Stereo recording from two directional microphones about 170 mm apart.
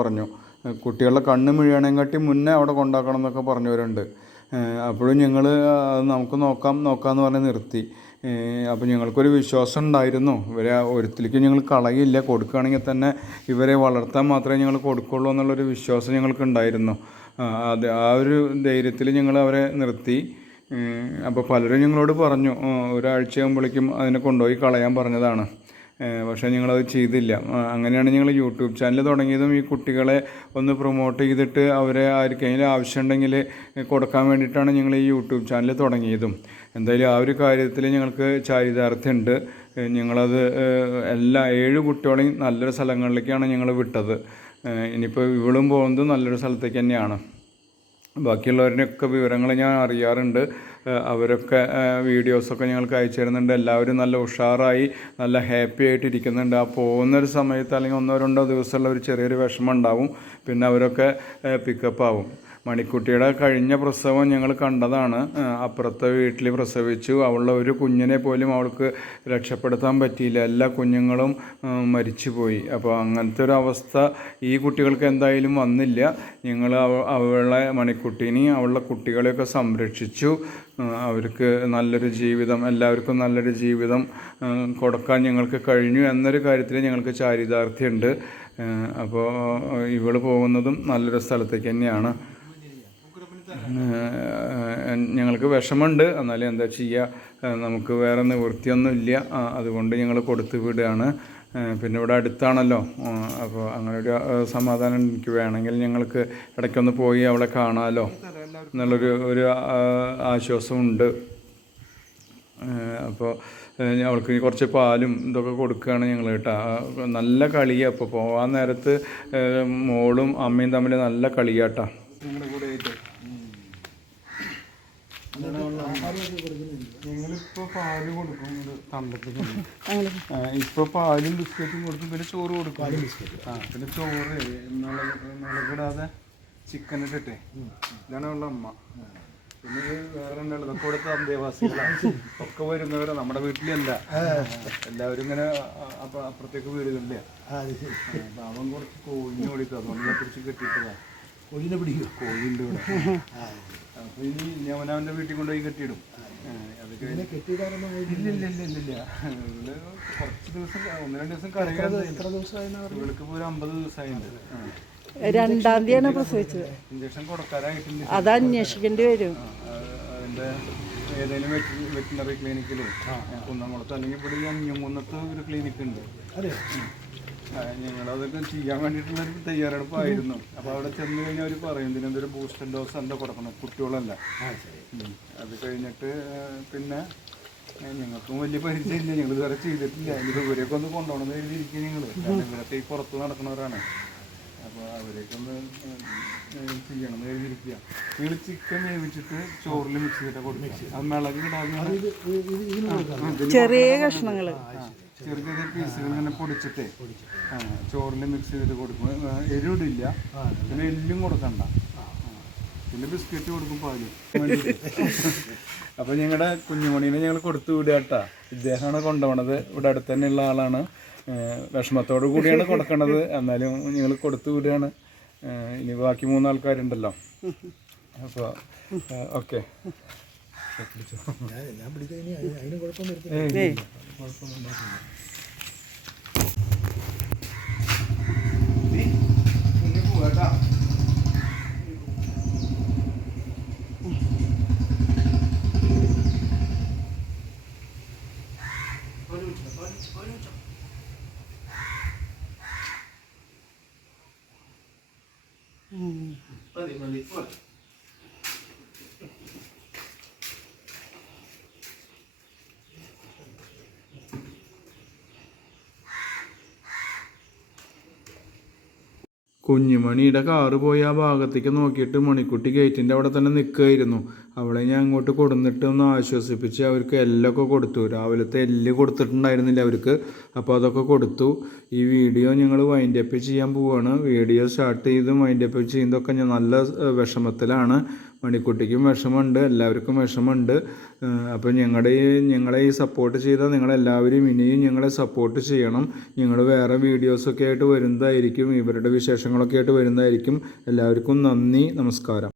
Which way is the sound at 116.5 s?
5° left (ahead or behind).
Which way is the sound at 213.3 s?
Centre (ahead or behind).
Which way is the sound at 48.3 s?
10° left (ahead or behind).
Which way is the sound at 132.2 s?
Centre (ahead or behind).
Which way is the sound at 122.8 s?
10° right (ahead or behind).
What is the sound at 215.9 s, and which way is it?
Speech, 30° left (ahead or behind).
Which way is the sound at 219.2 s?
25° left (ahead or behind).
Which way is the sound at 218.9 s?
Centre (ahead or behind).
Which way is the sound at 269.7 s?
10° left (ahead or behind).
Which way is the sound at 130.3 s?
35° left (ahead or behind).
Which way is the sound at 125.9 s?
Centre (ahead or behind).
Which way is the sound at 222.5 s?
45° left (ahead or behind).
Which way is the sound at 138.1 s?
5° right (ahead or behind).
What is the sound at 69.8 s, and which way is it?
Speech, 10° left (ahead or behind).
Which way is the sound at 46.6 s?
5° left (ahead or behind).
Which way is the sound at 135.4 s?
10° right (ahead or behind).